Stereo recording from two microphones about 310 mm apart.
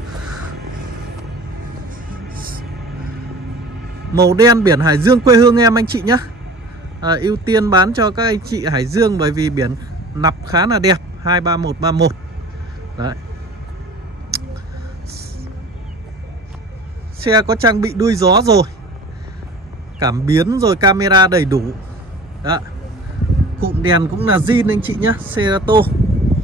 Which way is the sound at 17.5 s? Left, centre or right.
Centre.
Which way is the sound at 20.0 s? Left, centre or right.
Centre.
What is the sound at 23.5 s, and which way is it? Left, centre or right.
Speech, centre.